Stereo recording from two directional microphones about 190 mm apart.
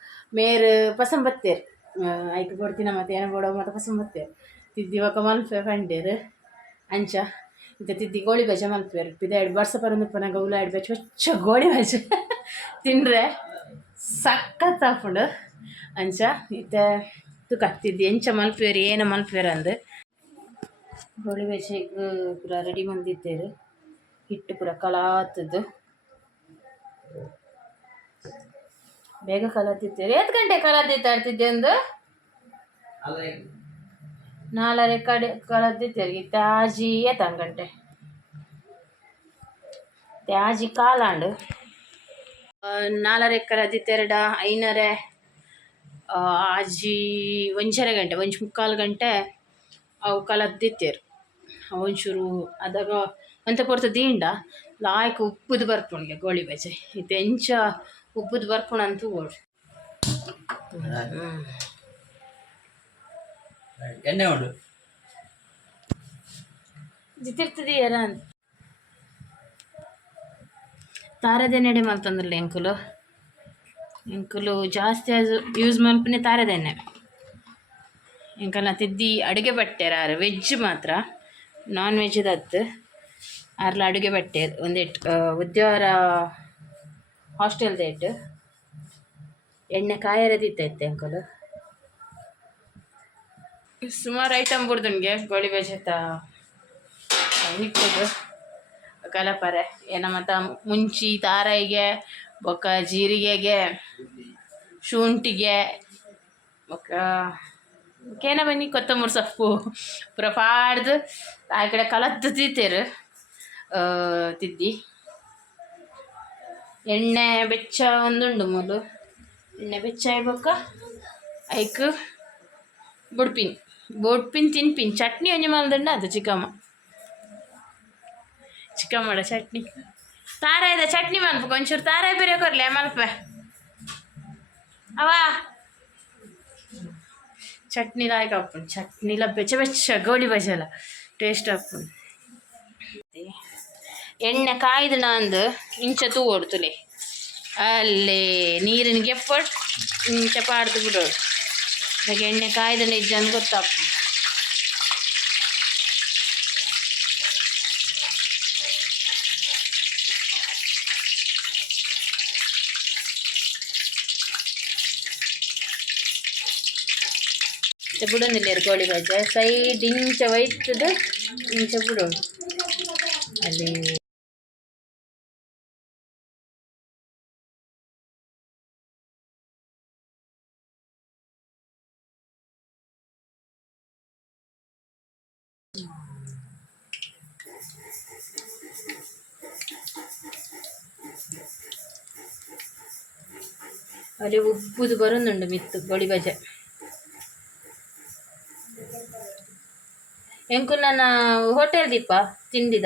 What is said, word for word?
مير بسمبتر أيك بورتينا متى أنا بورا متى بسمبتر تدي وكمان في فندر أنشا إنت تدي قولي بجا مال فير بده أدبارس بارون بنا قولا أدبار شو قولي بجا تندرة سكت أفنده أنشا إنت تو كتدي أنشا مال فير يه نمال فير عنده قولي بجا पूरा रेडी मंदी तेरे हिट पूरा कलात दो ಬೇಗ ಕಲಾತಿದ್ದೀರಿ ಎಷ್ಟು ಗಂಟೆ ಕಲಾತಿತ್ತು ಆಡ್ತಿದ್ದೆ ಒಂದು ನಾಲ್ಕರೆ ಕಡೆ ಕಲಾತಿದ್ದೀರಿ ತಾಜಿ ಎತ್ತಂದು ಗಂಟೆ ತಾಜಿ ಕಾಲಾಂಡು ನಾಲ್ಕರೆ ಕಲಾತಿತ್ತೆರಡ ಐನರೆ ಆಜಿ ಒಂಚರೆ ಗಂಟೆ ಒಂಚು ಮುಕ್ಕಾಲು ಗಂಟೆ ಅವು ಕಲದ್ದಿತ್ತೇರು ಒಂಚೂರು ಅದಾಗ ಅಂತ ಕೊಡ್ತ ದೀಂಡ ಲಾಯ್ಕ ಉಪ್ಪುದು ಬರ್ಪುಣ್ಗೆ ಗೋಳಿ ಬಜೆ ಇದು ಎಂಚ ಉಪ್ಪುದು ಬರ್ಪುಣ ಅಂತೂ ಓಡಿ ಎಣ್ಣೆ ಉಂಡು ಜಿತಿರ್ತದೀಯರ ಅಂತ ತಾರದೆಣ್ಣೆ ಮಲ್ತಂದ್ರಲ್ಲ ಎಂಕುಲು ಎಂಕುಲು ಜಾಸ್ತಿ ಯೂಸ್ ಮಲ್ಪನೆ ತಾರದೆಣ್ಣೆ ಎಂಕಲ್ನ ತಿದ್ದಿ ಅಡುಗೆ ಬಟ್ಟೆರ ವೆಜ್ ಮಾತ್ರ ನಾನ್ ವೆಜ್ ದತ್ತು ಅರ್ಲ ಅಡುಗೆ ಬಟ್ಟೆ ಒಂದೆಟ್ ಉದ್ಯೋಗ ಹಾಸ್ಟೆಲ್ದ ಇಟ್ಟು ಎಣ್ಣೆ ಕಾಯರದಿತ್ತೈತೆ ಅಂಕಲು ಸುಮಾರು ಐಟಮ್ ಬಿಡ್ದನ್ಗೆ ಗೋಳಿ ಬಜೆತ ಹಿಟ್ಟದು ಕಲಪರೆ ಏನ ಮತ್ತು ಮುಂಚಿ ತಾರಾಯಿಗೆ ಬೊಕ್ಕ ಜೀರಿಗೆಗೆ ಶುಂಠಿಗೆ ಬೊಕ್ಕ ಕೇನ ಬನ್ನಿ ಕೊತ್ತಂಬರಿ ಸೊಪ್ಪು ಪೂರ ಪಾಡ್ದು ಆ ಕಡೆ ಕಲತ್ತು ತಿತ್ತೇರು ತಿದ್ದಿ ಎಣ್ಣೆ ಬೆಚ್ಚ ಒಂದುಂಡು ಮೂಲು ಎಣ್ಣೆ ಬೆಚ್ಚ ಆಯ್ಬೇಕ ಐಕ್ ಬುಡ್ಪಿನ್ ಬುಡ್ಪಿನ್ ತಿನ್ಪಿನ್ ಚಟ್ನಿ ಒಂಜಿ ಮಲ್ದಂಡ ಅದು ಚಿಕ್ಕಮ್ಮ ಚಿಕ್ಕಮ್ಮಡ ಚಟ್ನಿ ತಾರಾಯ್ದ ಚಟ್ನಿ ಮಲ್ಪ ಒಂಚೂರು ತಾರಾಯಿ ಬೇರೆ ಕೊರ್ಲೆ ಮಲ್ಪ ಅವಾ ಚಟ್ನಿ ಲಾಯ್ಕ ಹಾಕ್ಕೊಂಡು ಚಟ್ನಿಲ ಬೆಚ್ಚ ಬೆಚ್ಚ ಗೋಳಿ ಬಜೆಲ್ಲ ಟೇಸ್ಟ್ ಹಾಕ್ಕೊಂಡು ಎಣ್ಣೆ ಕಾಯ್ದು ನಂದು ಇಂಚ ತೂ ಓಡ್ತುಲೆ ಅಲ್ಲೇ ನೀರಿನ ಗೆಪ್ಪಡು ಇಂಚ ಪಾಡ್ದು ಬಿಡೋಡು ನನಗೆ ಎಣ್ಣೆ ಕಾಯ್ದು ನಿಜ ಗೊತ್ತಪ್ಪ ಬಿಡೋದಿಲ್ಲ ಗೋಳಿ ಬಜೆ ಸೈಡ್ ಇಂಚ ಒಯ್ತದ ಇಂಚ ಬಿಡೋದು ಅಲ್ಲಿ ಅಲ್ಲಿ ಉಪ್ಪುದು ಬರೋದುಂಡು ಮಿತ್ತು ಗೋಳಿ ಬಜೆ ಎಂಕು ನನ್ನ ಹೋಟೆಲ್ ದೀಪ ತಿಂಡಿದ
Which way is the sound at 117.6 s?
25° left (ahead or behind).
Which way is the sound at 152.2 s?
5° right (ahead or behind).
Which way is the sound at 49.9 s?
15° right (ahead or behind).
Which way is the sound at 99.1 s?
Centre (ahead or behind).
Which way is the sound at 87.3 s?
10° left (ahead or behind).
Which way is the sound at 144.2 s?
Centre (ahead or behind).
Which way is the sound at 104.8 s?
15° right (ahead or behind).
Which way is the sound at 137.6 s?
5° right (ahead or behind).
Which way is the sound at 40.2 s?
5° right (ahead or behind).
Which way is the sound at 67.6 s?
5° left (ahead or behind).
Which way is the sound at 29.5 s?
15° right (ahead or behind).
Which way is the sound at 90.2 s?
10° left (ahead or behind).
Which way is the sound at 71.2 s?
10° left (ahead or behind).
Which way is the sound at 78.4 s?
Centre (ahead or behind).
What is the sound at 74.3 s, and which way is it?
A woman's voice, 5° right (ahead or behind).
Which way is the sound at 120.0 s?
25° left (ahead or behind).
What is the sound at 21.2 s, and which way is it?
Speech, 5° left (ahead or behind).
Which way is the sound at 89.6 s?
10° left (ahead or behind).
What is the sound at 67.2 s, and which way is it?
Speech, 10° left (ahead or behind).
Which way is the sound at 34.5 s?
10° right (ahead or behind).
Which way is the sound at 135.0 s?
Centre (ahead or behind).